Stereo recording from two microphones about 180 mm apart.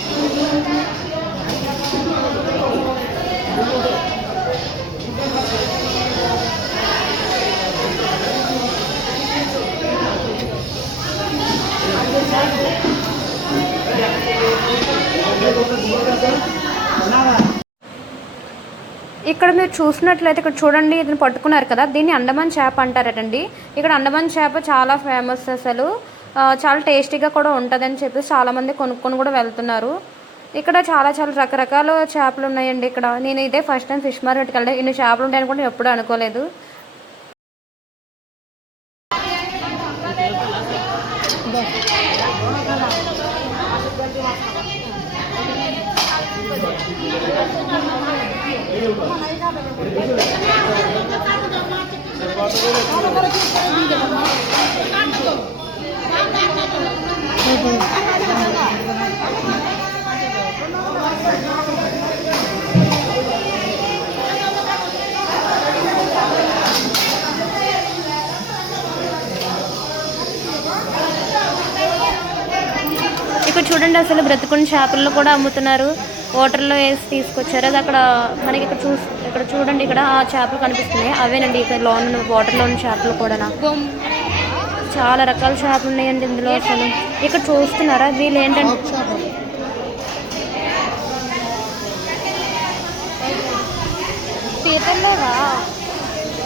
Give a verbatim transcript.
ఇక్కడ మీరు చూసినట్లయితే ఇక్కడ చూడండి, ఇతను పట్టుకున్నారు కదా, దీన్ని అండమాన్ చేప అంటారటండి. ఇక్కడ అండమాన్ చేప చాలా ఫేమస్, అసలు చాలా టేస్టీగా కూడా ఉంటుందని చెప్పి చాలామంది కొనుక్కొని కూడా వెళ్తున్నారు. ఇక్కడ చాలా చాలా రకరకాల చేపలు ఉన్నాయండి. ఇక్కడ నేను ఇదే ఫస్ట్ టైం ఫిష్ మార్కెట్కి వెళ్ళి ఇన్ని చేపలు ఉంటాయని కూడా ఎప్పుడూ అనుకోలేదు. ఇక్కడ చూడండి, అసలు బ్రతుకుని చేపల్లో కూడా అమ్ముతున్నారు. వాటర్లో వేసి తీసుకొచ్చారు. అది అక్కడ మనకి ఇక్కడ చూ ఇక్కడ చూడండి, ఇక్కడ ఆ చేపలు కనిపిస్తున్నాయి, అవేనండి ఇక్కడ లోన్ వాటర్లో ఉన్న చేపలు కూడా. చాలా రకాల చేపలు ఉన్నాయండి ఇందులో. అసలు ఇక్కడ చూస్తున్నారా, వీళ్ళు ఏంటంటే పీతల్లేవా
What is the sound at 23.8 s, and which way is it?
A woman's voice, 10° left (ahead or behind).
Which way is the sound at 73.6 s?
5° right (ahead or behind).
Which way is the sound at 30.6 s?
5° left (ahead or behind).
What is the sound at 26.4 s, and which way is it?
A woman's voice, 20° left (ahead or behind).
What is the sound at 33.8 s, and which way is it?
A woman's voice, 25° left (ahead or behind).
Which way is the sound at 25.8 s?
Centre (ahead or behind).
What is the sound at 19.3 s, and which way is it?
A woman's voice, centre (ahead or behind).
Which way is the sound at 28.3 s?
10° left (ahead or behind).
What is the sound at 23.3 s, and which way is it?
A woman's voice, 30° right (ahead or behind).